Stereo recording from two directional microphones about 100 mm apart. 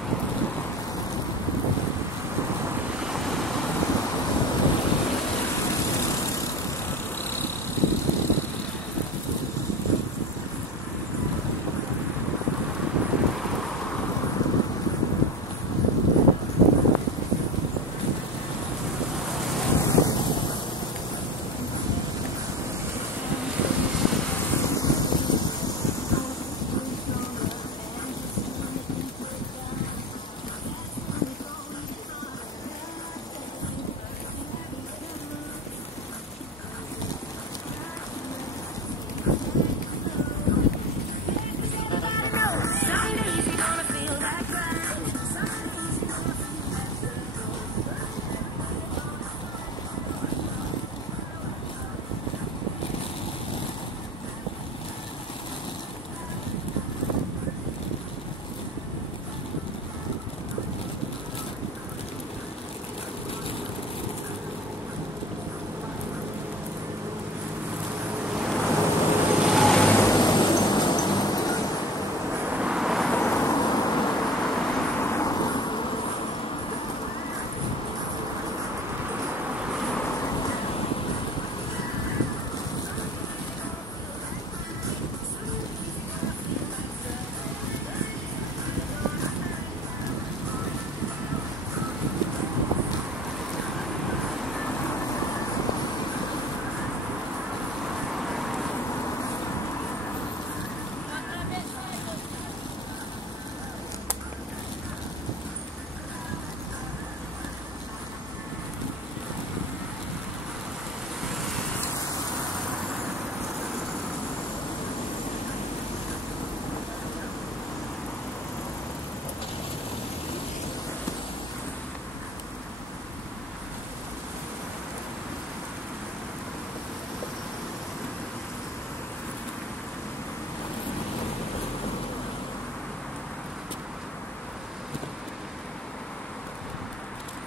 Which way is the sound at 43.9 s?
20° right (ahead or behind).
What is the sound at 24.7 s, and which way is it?
Vehicle, 40° left (ahead or behind).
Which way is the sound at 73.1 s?
10° left (ahead or behind).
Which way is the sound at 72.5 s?
10° right (ahead or behind).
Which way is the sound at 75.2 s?
40° left (ahead or behind).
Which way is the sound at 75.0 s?
25° left (ahead or behind).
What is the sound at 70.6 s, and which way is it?
Music, 45° left (ahead or behind).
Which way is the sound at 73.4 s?
40° left (ahead or behind).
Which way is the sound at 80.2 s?
40° left (ahead or behind).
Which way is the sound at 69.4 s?
5° right (ahead or behind).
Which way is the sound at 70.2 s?
45° left (ahead or behind).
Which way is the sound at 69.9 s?
25° left (ahead or behind).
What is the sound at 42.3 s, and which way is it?
Music, 30° left (ahead or behind).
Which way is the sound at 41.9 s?
50° left (ahead or behind).